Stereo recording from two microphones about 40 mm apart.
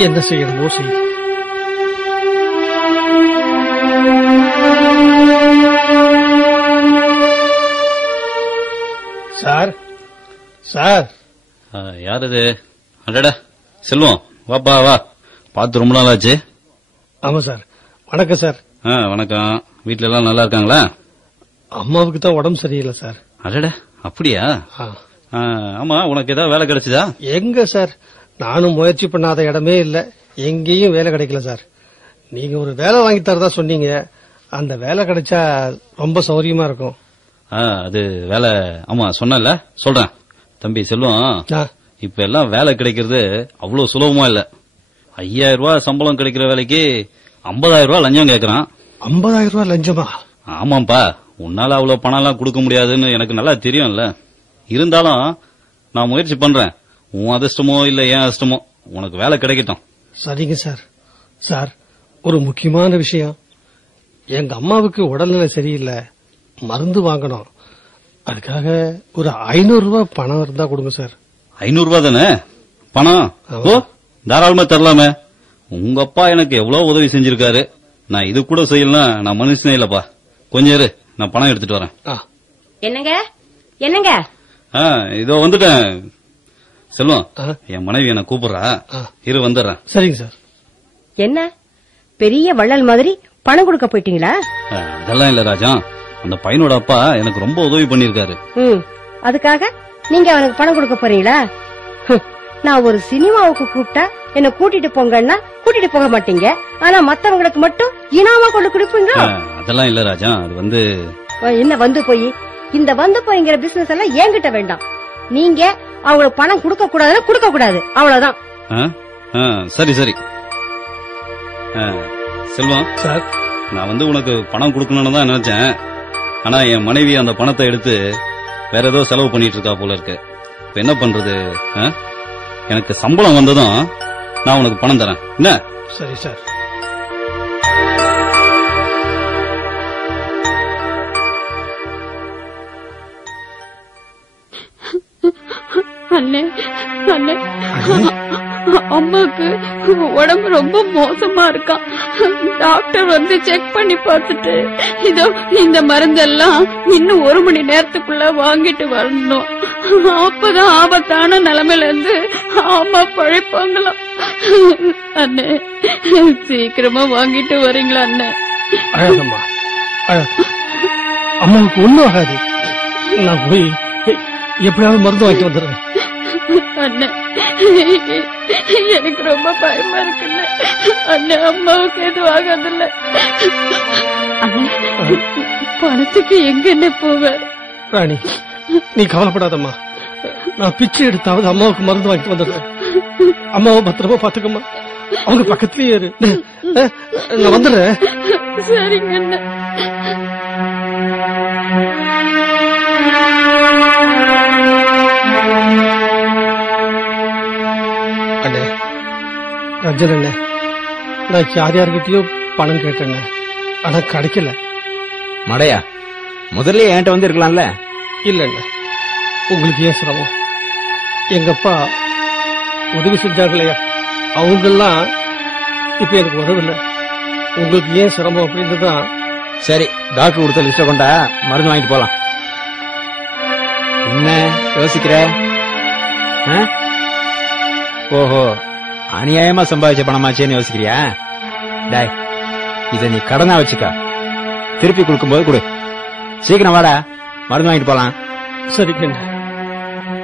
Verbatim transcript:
என்ன செய்யணுமோ செய்ய. சார் சார் யார் இது? அடடா செல்வம், வாப்பா வா, பார்த்து ரொம்ப நாள் ஆச்சு. ஆமா சார். வணக்கம் சார். ஆ வணக்கம். வீட்டுல எல்லாம் நல்லா இருக்காங்களா? அம்மாவுக்கு தான் உடம்பு சரியில்லை சார். அடடா அப்படியா? ஆமா, உனக்கு ஏதாவது வேலை கிடைச்சதா? எங்க சார், நானும் முயற்சி பண்ணாத இடமே இல்ல, எங்கேயும் வேலை கிடைக்கல சார். நீங்க ஒரு வேலை வாங்கி தரதா சொன்னீங்க, அந்த வேலை கிடைச்சா ரொம்ப சௌரியமா இருக்கும். அது வேலை, ஆமா சொன்னல, சொல்றேன் தம்பி செல்வம். இப்ப எல்லாம் வேலை கிடைக்கிறது அவ்வளவு சுலபமா இல்ல. ஐயாயிரம் ரூபாய் சம்பளம் கிடைக்கிற வேலைக்கு ஐம்பதாயிரம் ரூபாய் லஞ்சம் கேக்குறான். ஐம்பதாயிரம் ரூபாய் லஞ்சமா? ஆமாப்பா, உன்னால அவ்வளவு பணம் எல்லாம் கொடுக்க முடியாதுன்னு எனக்கு நல்லா தெரியும்ல. இருந்தாலும் நான் முயற்சி பண்றேன். உன் அதிர்ஷ்டமோ இல்ல ஏன் அதிர்ஷ்டமோ உனக்கு வேலை கிடைக்கட்டும். சரிங்க சார். சார், ஒரு முக்கியமான விஷயம், எங்க அம்மாவுக்கு உடல்நிலை சரியில்லை, மருந்து வாங்கணும். அதுக்காக ஒரு ஐநூறு ரூபாய் பணம் இருந்தா கொடுங்க சார். ஐநூறு ரூபாய் தானே பணம்? ஓ தாராளமா தரலாமே. உங்க அப்பா எனக்கு எவ்வளவு உதவி செஞ்சிருக்காரு, நான் இது கூட செய்யலாம். நான் மனுஷனே இல்லப்பா. கொஞ்சம் இரு, நான் பணம் எடுத்துட்டு வரேன். என்னங்க என்னங்க? இதோ வந்துட்டேன் செல்வம். என் மனைவி என்ன கூப்பிடுறா, இரு வந்துடுறேன். சரிங்க சார். என்ன பெரிய வள்ளல் மாதிரி பணம் கொடுக்க போயிட்டீங்களா? அதெல்லாம் இல்ல ராஜா, அந்த பையனோட அப்பா எனக்கு ரொம்ப உதவி பண்ணிருக்காரு. அதுக்காக நீங்க அவனுக்கு பணம் கொடுக்க போறீங்களா? நான் ஒரு சினிமாவுக்கு கூப்பிட்டா என்ன கூட்டிட்டு போங்கன்னா கூட்டிட்டு போக மாட்டீங்க, ஆனா மத்தவங்களுக்கு மட்டும் இனாமா கொண்டு கொடுப்பீங்க. அதெல்லாம் இல்ல ராஜா, அது வந்து என்ன வந்து போய் இந்த வந்து போய்ங்கிற பிசினஸ் எல்லாம் என்கிட்ட வேண்டாம். நீங்க அவங்களுக்கு பணம் கொடுக்க கூடாதுன்னா கொடுக்க கூடாது, அவ்வளவுதான். சரி சரி செல்வம் சார், நான் வந்து உனக்கு பணம் கொடுக்கணும்னு தான் நினைச்சேன். ஆனா என் மனைவி அந்த பணத்தை எடுத்து வேற ஏதோ செலவு பண்ணிட்டு இருக்கா போல இருக்கு. இப்ப என்ன பண்றது? எனக்கு சம்பளம் வந்ததும் நான் உனக்கு பணம் தரேன். என்ன? சரி சார். அண்ணே அண்ணே, அம்மாக்கு உடம்பு ரொம்ப மோசமா இருக்கா. டாக்டர் வந்து செக் பண்ணி பார்த்துட்டு இதோ இந்த மருந்தெல்லாம் இன்னும் ஒரு மணி நேரத்துக்குள்ள வாங்கிட்டு வரணும், அப்பதான் ஆபத்தான நிலைமையில இருந்து அம்மா பழைப்பாங்களா. அண்ணே சீக்கிரமா வாங்கிட்டு வரீங்களா அண்ணே? அழகம்மா, அம்மாவுக்கு ஒண்ணும் ஆகாது. நான் போய் எப்படியாவது மருந்து வாங்கிட்டு வந்துடுறேன். அண்ணே எனக்கு ரொம்ப பயமா இருக்குல்ல அண்ணே, அம்மாவுக்கு எதுவும் ஆகாதுல்ல. பணத்துக்கு எங்க என்ன போவ? ராணி நீ கவலைப்படாதம்மா, நான் பிச்சை எடுத்தாவது அம்மாவுக்கு மருந்து வாங்கிட்டு வந்துடுறேன். அம்மாவை பத்திரமா பாத்துக்கம்மா, அவங்க பக்கத்துலயே இரு. நான் வந்துடுறேன். சரிங்க அண்ணா. அண்ணே ரஞ்சன் அண்ணே, நான் யார் யார்கிட்டயோ பணம் கேட்டேன், ஆனா கிடைக்கல. மடையா, முதல்ல என்கிட்ட வந்து இருக்கலாம்ல? இல்ல இல்ல, உங்களுக்கு ஏன் சிரமம்? எங்க அப்பா உதவி செஞ்சாங்களையா, அவங்கெல்லாம் இப்ப எனக்கு உதவில்லை. உங்களுக்கு ஏன் சிரமம் அப்படின்றதுதான். சரி, டாக்டர் கொடுத்த லிஸ்ட கொண்டா, மருந்து வாங்கிட்டு போலாம். என்ன யோசிக்கிற? ஓஹோ, அநியாயமா சம்பாதிச்ச பணமாச்சேன்னு யோசிக்கிறியா? டாய், இத நீ கடனா வச்சுக்க, திருப்பி கொடுக்கும் போது கொடு. சீக்கிரம் வாடா, மருந்து வாங்கிட்டு போலாம். சரி.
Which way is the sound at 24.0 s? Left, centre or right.
Left.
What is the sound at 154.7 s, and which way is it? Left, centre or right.
Speech, left.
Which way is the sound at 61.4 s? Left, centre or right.
Left.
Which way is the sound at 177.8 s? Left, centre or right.
Left.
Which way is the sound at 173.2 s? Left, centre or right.
Left.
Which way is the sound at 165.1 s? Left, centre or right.
Left.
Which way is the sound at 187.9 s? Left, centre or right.
Left.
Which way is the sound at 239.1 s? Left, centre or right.
Left.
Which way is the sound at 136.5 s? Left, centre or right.
Left.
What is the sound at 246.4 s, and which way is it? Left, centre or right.
Speech, left.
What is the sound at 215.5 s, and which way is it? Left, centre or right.
Speech, left.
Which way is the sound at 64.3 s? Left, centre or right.
Left.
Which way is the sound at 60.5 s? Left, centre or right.
Left.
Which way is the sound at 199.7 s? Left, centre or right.
Left.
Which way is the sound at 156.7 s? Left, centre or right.
Left.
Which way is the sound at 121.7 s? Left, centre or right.
Left.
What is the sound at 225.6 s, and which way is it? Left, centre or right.
Speech, left.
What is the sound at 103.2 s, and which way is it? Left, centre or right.
Speech, left.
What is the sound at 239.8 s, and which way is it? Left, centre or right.
Speech, left.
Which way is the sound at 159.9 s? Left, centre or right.
Left.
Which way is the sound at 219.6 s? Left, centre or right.
Left.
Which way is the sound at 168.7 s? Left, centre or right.
Left.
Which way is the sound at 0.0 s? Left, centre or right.
Left.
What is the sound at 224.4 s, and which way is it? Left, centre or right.
Speech, left.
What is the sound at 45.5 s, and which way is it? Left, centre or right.
A man's voice, left.